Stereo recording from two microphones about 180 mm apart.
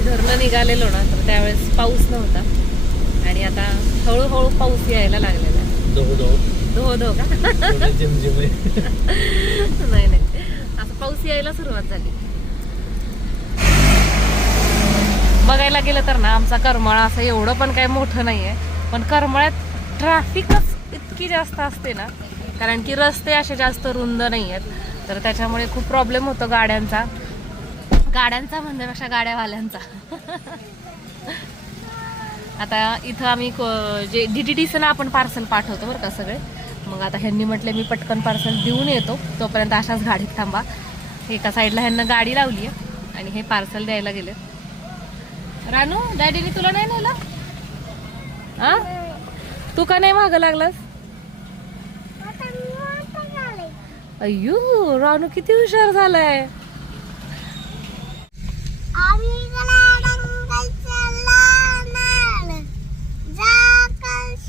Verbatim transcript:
घरनं निघालेलो ना तर त्यावेळेस पाऊस नव्हता आणि आता हळूहळू पाऊस यायला लागलेला आहे. धो धो धो धो का नाही नाही आता पाऊस यायला सुरुवात झाली. बघायला गेलं तर ना आमचा करमाळा असं एवढं पण काही मोठं नाहीये, पण करमाळ्यात ट्रॅफिकच इतकी जास्त असते ना, कारण की रस्ते असे जास्त रुंद नाही आहेत, तर त्याच्यामुळे खूप प्रॉब्लेम होतो गाड्यांचा गाड्यांचा म्हणण्यापेक्षा गाड्यावाल्यांचा. आता इथं आम्ही जे डी टी टी सी ना आपण पार्सल पाठवतो बरं का सगळे, मग आता ह्यांनी म्हटले मी पटकन पार्सल देऊन येतो, तोपर्यंत अशाच गाडीत थांबा. एका साईडला ह्यांना गाडी लावली आहे आणि हे पार्सल द्यायला गेले. रानू डॅडीने तुला नाही नेलं? हा तू का नाही मागं लागलास? अय्यो रानू किती हुशार झालाय.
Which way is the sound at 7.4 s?
15° left (ahead or behind).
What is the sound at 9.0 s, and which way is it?
Speech, 10° left (ahead or behind).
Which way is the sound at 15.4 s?
10° left (ahead or behind).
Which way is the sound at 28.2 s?
10° left (ahead or behind).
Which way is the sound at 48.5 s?
70° right (ahead or behind).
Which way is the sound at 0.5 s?
10° left (ahead or behind).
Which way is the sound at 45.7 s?
45° right (ahead or behind).